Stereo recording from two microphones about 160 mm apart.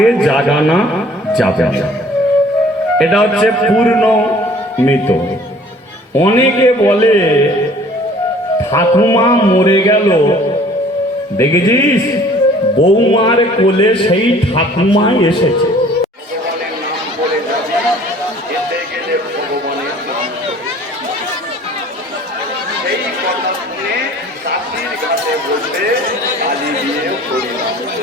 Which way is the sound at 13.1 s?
30° left (ahead or behind).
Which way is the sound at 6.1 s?
15° left (ahead or behind).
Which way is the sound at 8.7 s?
20° left (ahead or behind).